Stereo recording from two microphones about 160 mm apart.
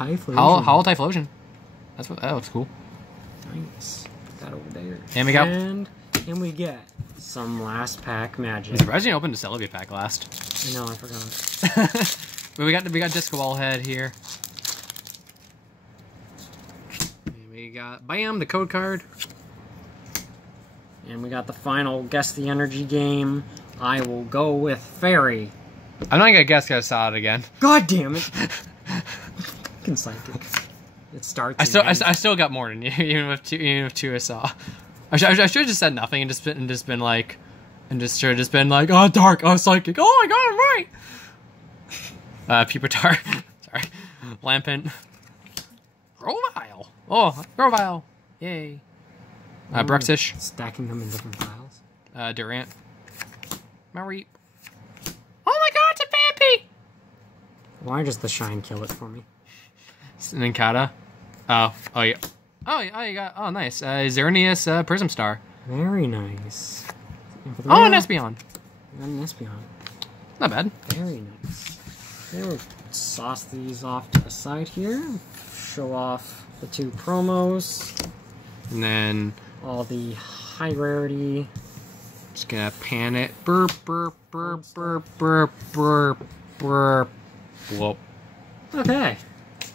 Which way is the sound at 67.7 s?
10° left (ahead or behind).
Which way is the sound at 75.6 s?
15° left (ahead or behind).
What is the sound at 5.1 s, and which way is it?
Speech, 10° left (ahead or behind).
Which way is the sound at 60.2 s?
10° left (ahead or behind).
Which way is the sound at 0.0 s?
5° left (ahead or behind).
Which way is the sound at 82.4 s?
5° left (ahead or behind).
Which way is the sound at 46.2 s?
10° left (ahead or behind).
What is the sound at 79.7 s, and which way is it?
Speech, centre (ahead or behind).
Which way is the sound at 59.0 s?
10° left (ahead or behind).